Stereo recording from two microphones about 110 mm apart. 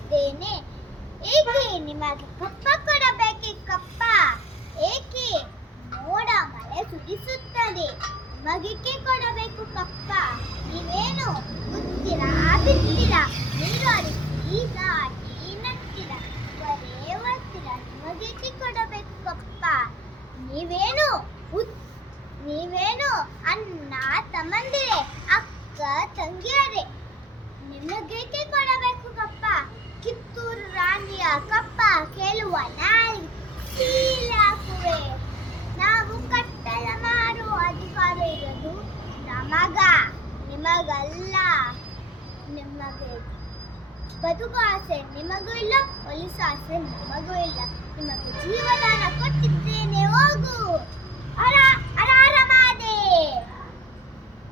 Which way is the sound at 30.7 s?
5° left (ahead or behind).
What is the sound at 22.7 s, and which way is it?
A child's voice, 15° left (ahead or behind).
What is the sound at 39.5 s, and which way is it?
Children playing, 15° left (ahead or behind).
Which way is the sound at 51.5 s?
15° left (ahead or behind).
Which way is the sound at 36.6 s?
15° left (ahead or behind).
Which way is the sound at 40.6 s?
20° left (ahead or behind).